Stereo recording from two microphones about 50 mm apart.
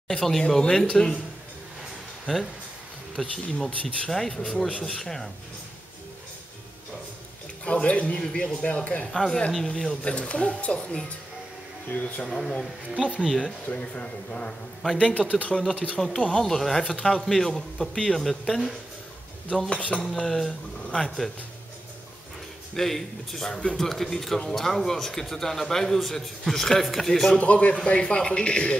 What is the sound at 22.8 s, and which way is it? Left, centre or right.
A man's voice, centre.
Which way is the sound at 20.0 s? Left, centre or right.
Centre.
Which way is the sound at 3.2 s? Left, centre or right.
Centre.